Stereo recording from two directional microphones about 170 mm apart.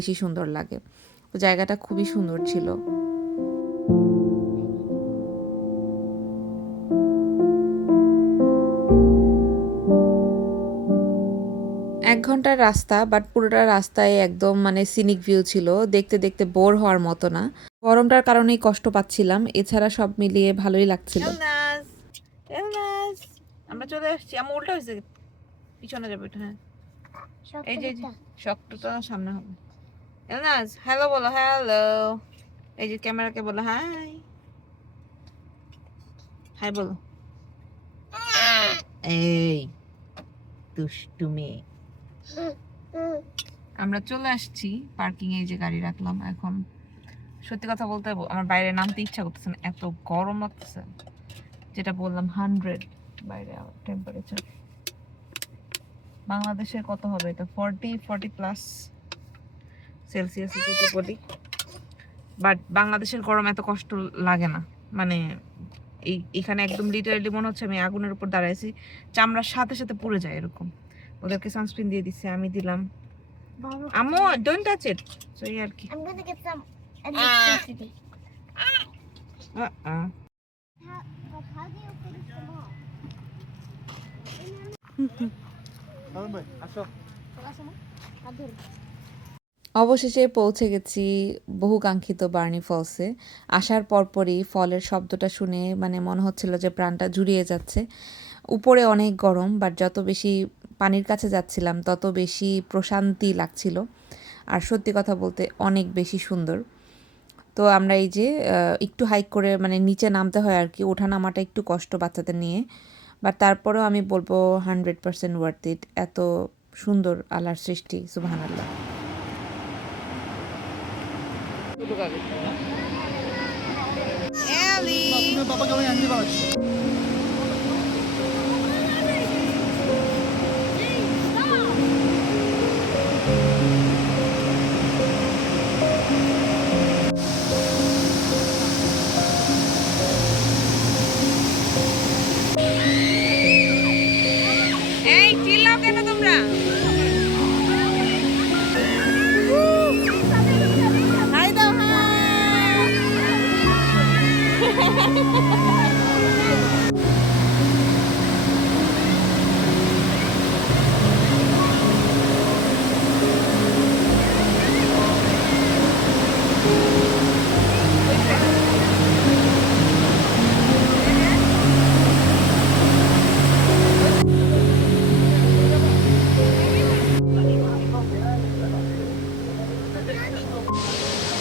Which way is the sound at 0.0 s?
25° right (ahead or behind).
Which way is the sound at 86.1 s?
10° right (ahead or behind).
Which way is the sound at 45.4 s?
Centre (ahead or behind).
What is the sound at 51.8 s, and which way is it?
Speech, 10° left (ahead or behind).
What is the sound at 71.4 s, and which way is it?
Speech, 5° right (ahead or behind).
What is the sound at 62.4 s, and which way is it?
Speech, 10° right (ahead or behind).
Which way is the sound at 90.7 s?
25° right (ahead or behind).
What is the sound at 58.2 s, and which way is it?
Speech, centre (ahead or behind).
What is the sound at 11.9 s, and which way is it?
A woman's voice, 35° right (ahead or behind).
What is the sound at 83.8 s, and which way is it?
Vehicle, 35° right (ahead or behind).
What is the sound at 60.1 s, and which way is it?
Speech, centre (ahead or behind).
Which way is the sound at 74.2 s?
Centre (ahead or behind).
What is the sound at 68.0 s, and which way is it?
Speech, centre (ahead or behind).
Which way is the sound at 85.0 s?
15° right (ahead or behind).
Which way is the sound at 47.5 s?
10° left (ahead or behind).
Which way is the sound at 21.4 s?
5° right (ahead or behind).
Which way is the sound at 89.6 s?
30° right (ahead or behind).